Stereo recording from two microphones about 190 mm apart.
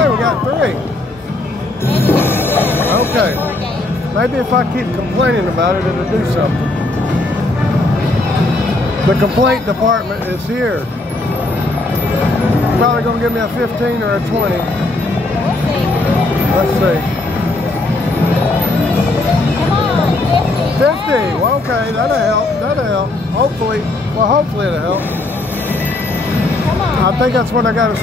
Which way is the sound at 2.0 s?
10° left (ahead or behind).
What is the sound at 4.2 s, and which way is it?
Speech, 70° right (ahead or behind).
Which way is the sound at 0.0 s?
90° right.